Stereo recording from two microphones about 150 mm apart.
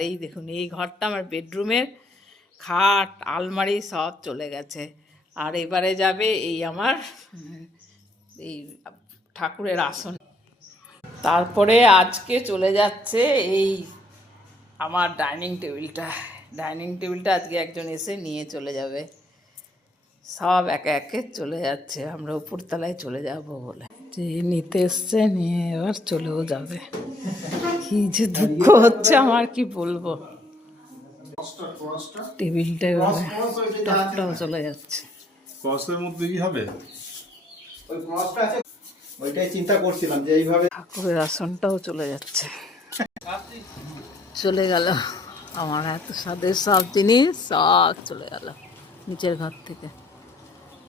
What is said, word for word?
এই দেখুন, এই ঘরটা আমার বেডরুমের খাট আলমারি সব চলে গেছে। আর এবারে যাবে এই আমার এই ঠাকুরের আসন। তারপরে আজকে চলে যাচ্ছে এই আমার ডাইনিং টেবিলটা। ডাইনিং টেবিলটা আজকে একজন এসে নিয়ে চলে যাবে। সব একে একে চলে যাচ্ছে, আমরা উপরতলায় চলে যাব বলে যে নিতে এসছে, নিয়ে এবার চলেও যাবে। কি যে দুঃখ হচ্ছে আমার, কি বলবো। টেবিলটা টপটাও চলে যাচ্ছে। ক্রসের মধ্যে কি হবে? ওই ক্রসটা আছে, ওইটাই চিন্তা করছিলাম যে এইভাবে। ঠাকুরের আসনটাও চলে যাচ্ছে, চলে গেল। আমার এত স্বাদের সব জিনিস সব চলে গেল নিচের ঘর থেকে।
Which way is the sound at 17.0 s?
5° right (ahead or behind).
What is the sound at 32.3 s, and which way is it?
Speech, 5° left (ahead or behind).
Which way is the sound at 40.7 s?
Centre (ahead or behind).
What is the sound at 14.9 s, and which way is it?
Speech, 10° right (ahead or behind).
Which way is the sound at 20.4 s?
Centre (ahead or behind).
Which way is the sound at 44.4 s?
30° left (ahead or behind).